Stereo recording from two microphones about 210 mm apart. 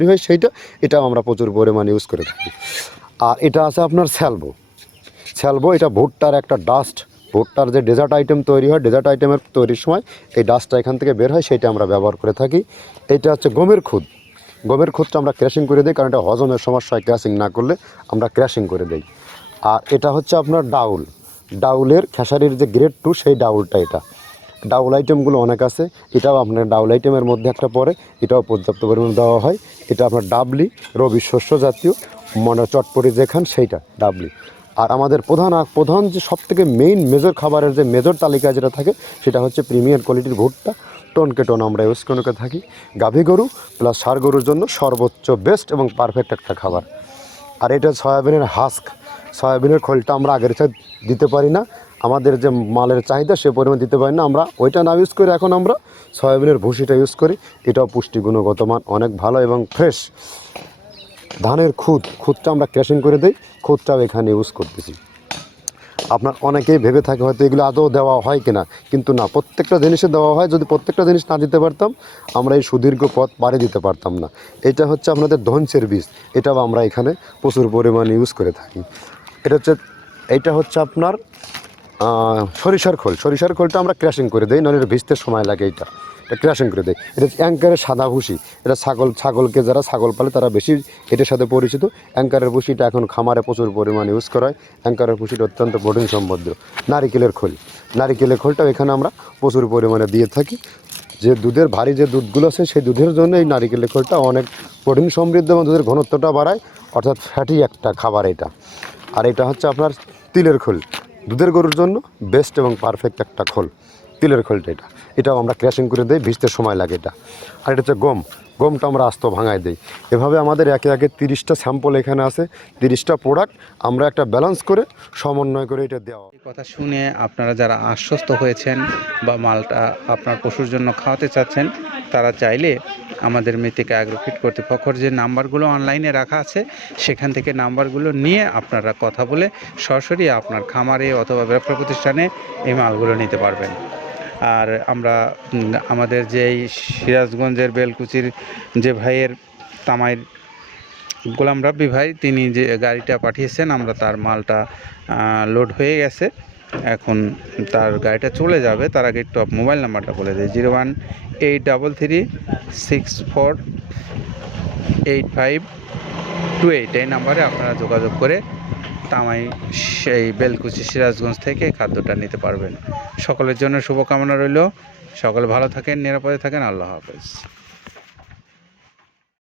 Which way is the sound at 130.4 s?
50° right (ahead or behind).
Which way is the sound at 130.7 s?
65° right (ahead or behind).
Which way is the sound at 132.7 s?
75° right (ahead or behind).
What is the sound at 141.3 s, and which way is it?
Speech, 50° right (ahead or behind).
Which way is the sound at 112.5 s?
Centre (ahead or behind).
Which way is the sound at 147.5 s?
65° right (ahead or behind).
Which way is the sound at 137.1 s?
85° right.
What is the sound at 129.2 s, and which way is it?
Speech, 80° right.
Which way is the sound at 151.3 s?
55° right (ahead or behind).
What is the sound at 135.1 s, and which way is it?
Speech, 80° right.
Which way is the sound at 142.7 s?
70° right (ahead or behind).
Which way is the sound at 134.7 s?
55° right (ahead or behind).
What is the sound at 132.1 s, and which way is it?
Speech, 55° right (ahead or behind).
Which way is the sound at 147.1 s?
50° right (ahead or behind).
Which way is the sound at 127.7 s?
55° right (ahead or behind).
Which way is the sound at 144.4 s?
65° right (ahead or behind).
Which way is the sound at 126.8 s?
90° right.